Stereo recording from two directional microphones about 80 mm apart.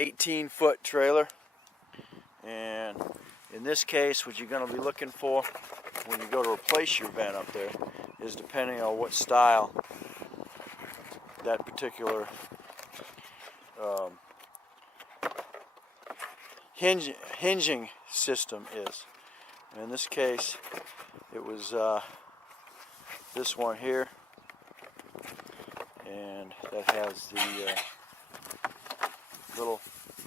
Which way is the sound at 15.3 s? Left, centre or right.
Centre.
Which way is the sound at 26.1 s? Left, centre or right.
Left.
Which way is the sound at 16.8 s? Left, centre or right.
Centre.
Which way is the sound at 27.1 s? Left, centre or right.
Left.